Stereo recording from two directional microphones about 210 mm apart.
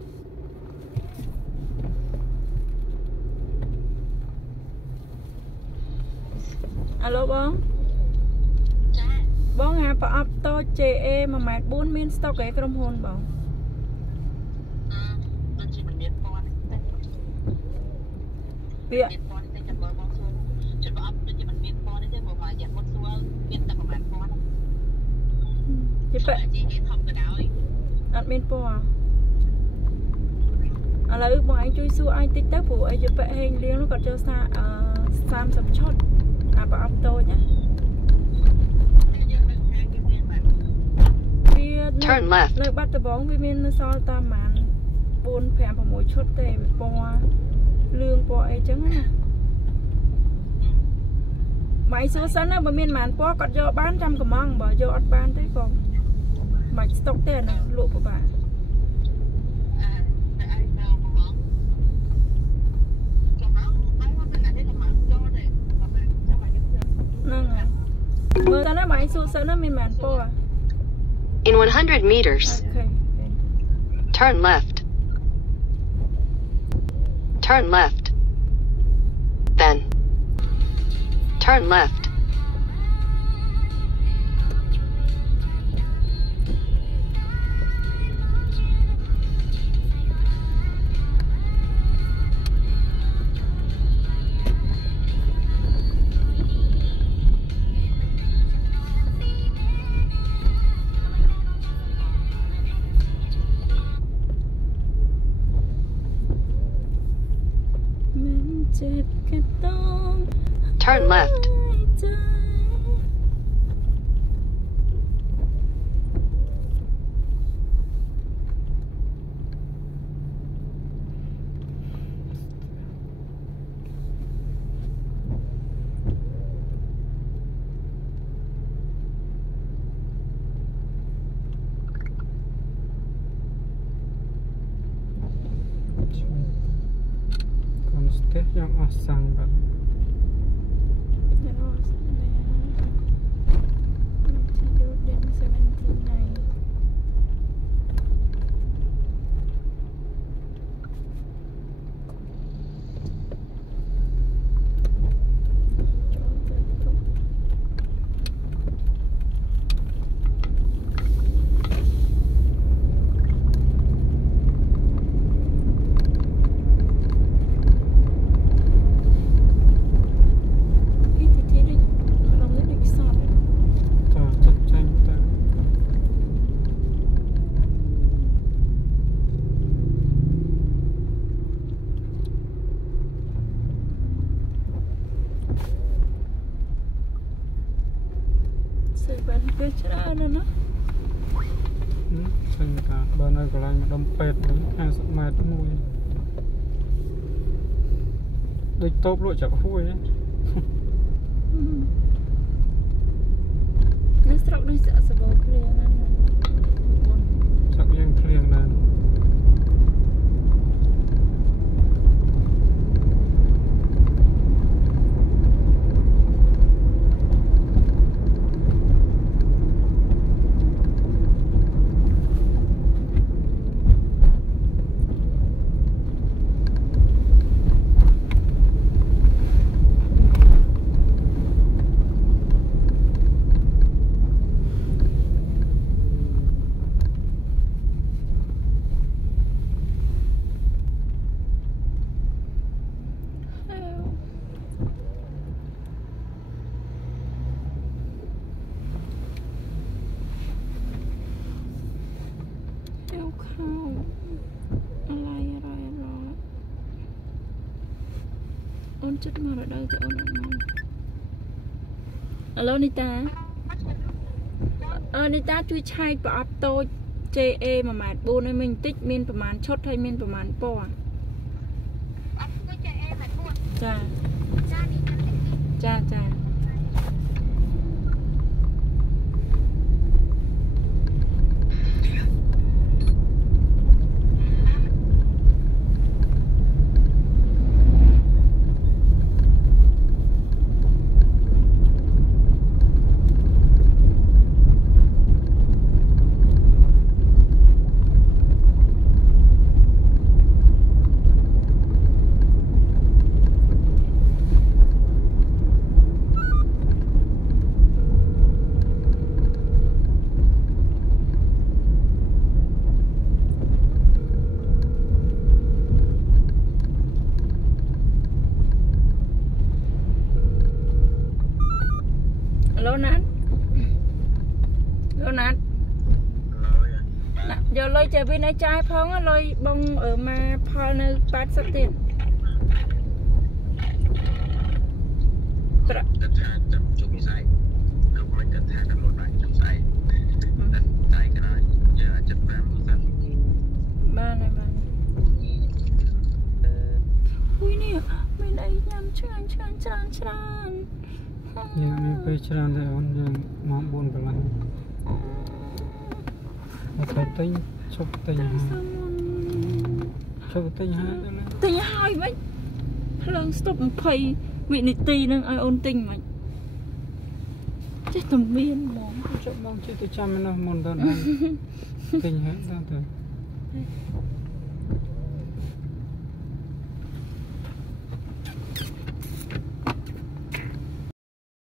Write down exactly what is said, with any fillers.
Alo bông. Bông à, bà ấp to chê e mà mẹ bốn miên stock cái trong hôn bông. Bịa. Chị phải ăn miên po à? À là ước bọn anh chui xua anh tích tắc của anh chị phải hình liêng nó còn cho xa Sam sập chốt. À bà ấp tôi nhá. Turn left. Nơi bắt tờ bóng với miên so ta màn bốn phèm vào mỗi chốt tề po lương po ấy chẳng nè. Mày xưa sẵn á bà miên màn po còn cho bán trăm cầm mong bà cho ọt bán tới còn mày stock tiền nè lụa của bà. Mơ ta nói mày xưa sẵn á miên màn po à. In one hundred meters, okay, okay. Turn left. Turn left. Then, turn left. Turn left. Konsteh yang asang kan. Cerah ada no? Hmm, sengkak. Bana kalau yang dompet, kan semat mui. ដូចតូបលក់ចាប់ហួយនេះស្រុកដូចស្អាតសបោភ្លៀងណាស្រុកយើងភ្លៀងណាchút mà ở đâu thì ôn alo Nita ơ Nita chui chai bỏ tôi chê e mà mạt buôn ấy mình tích miênประมาณ chốt hay miênประมาณ po à cha cha cha Lonat Lonat giờ lôi chạy bên này trái phong á lôi bông ở mà phò nơi bát sắp tiền ba này ba ui nè bên đây nhắm tràn tràn tràn trànยังมีไปชราได้อันยังมองบนกันแล้วมาใส่ติ้งชกติ้งฮะชกติ้งฮะติ้งฮะไหมพลังสต็อปเพย์วินิตีนึงไอออนติ้งไหมเจ๊ทำเมียนมองชกมองเจ๊ตัวจำมันนะมองตอนนั้นติ้งฮะตอนนั้น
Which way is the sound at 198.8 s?
20° left (ahead or behind).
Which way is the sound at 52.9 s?
25° right (ahead or behind).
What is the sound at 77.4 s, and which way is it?
Speech, 45° left (ahead or behind).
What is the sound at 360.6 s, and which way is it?
Speech, 25° left (ahead or behind).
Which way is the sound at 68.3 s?
Centre (ahead or behind).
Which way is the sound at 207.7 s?
25° left (ahead or behind).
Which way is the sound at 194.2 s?
25° left (ahead or behind).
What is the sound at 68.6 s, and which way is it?
Speech, 20° right (ahead or behind).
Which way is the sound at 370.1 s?
30° left (ahead or behind).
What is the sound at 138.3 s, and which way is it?
Speech, 30° left (ahead or behind).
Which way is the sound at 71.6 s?
45° left (ahead or behind).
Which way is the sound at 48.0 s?
25° right (ahead or behind).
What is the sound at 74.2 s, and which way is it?
Speech, 45° left (ahead or behind).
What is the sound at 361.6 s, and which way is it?
A woman's voice, 20° right (ahead or behind).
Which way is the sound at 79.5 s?
45° left (ahead or behind).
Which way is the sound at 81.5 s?
45° left (ahead or behind).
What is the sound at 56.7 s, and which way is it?
Speech, 25° right (ahead or behind).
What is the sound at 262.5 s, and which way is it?
A woman's voice, 35° right (ahead or behind).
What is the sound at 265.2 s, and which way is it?
Speech, 50° right (ahead or behind).